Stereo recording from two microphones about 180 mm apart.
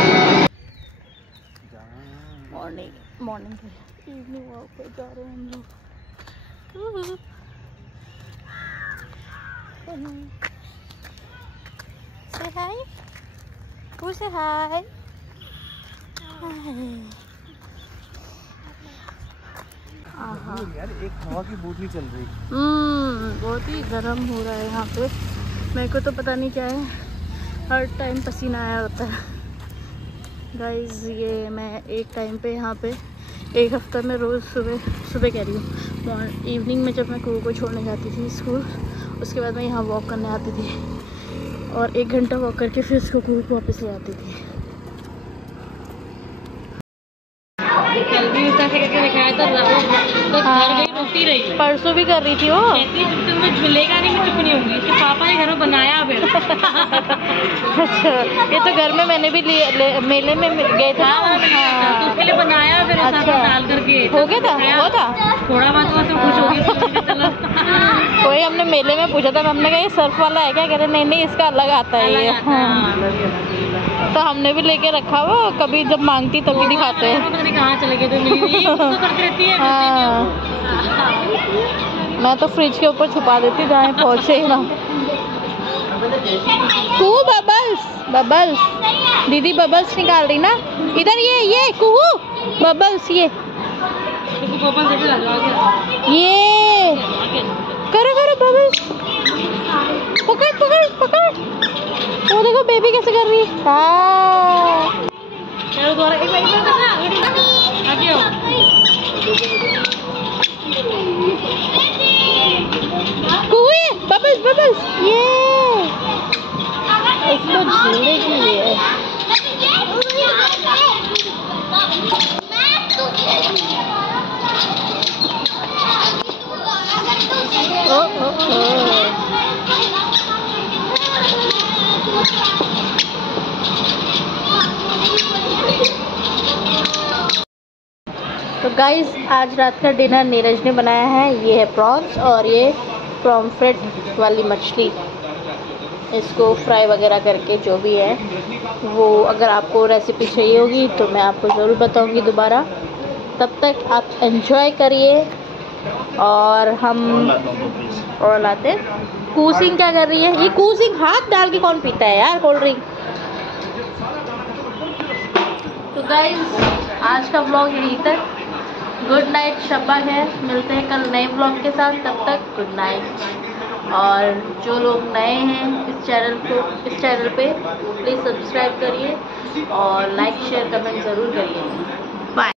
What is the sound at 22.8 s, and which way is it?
Vehicle, 20° left (ahead or behind).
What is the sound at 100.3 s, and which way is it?
Speech, 50° right (ahead or behind).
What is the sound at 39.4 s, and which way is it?
Speech, 20° left (ahead or behind).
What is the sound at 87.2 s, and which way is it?
A woman's voice, 50° right (ahead or behind).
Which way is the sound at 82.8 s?
55° right (ahead or behind).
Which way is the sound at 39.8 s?
Centre (ahead or behind).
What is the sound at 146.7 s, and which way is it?
Speech, 25° left (ahead or behind).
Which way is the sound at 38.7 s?
Centre (ahead or behind).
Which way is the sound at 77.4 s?
85° right.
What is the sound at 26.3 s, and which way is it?
Speech, 15° left (ahead or behind).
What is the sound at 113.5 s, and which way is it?
Speech, 55° right (ahead or behind).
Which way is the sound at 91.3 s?
60° right (ahead or behind).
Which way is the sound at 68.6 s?
30° right (ahead or behind).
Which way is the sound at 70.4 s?
40° right (ahead or behind).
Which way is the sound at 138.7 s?
15° left (ahead or behind).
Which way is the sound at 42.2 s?
Centre (ahead or behind).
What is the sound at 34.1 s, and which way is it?
Speech, 10° left (ahead or behind).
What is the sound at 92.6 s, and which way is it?
A woman's voice, 65° right (ahead or behind).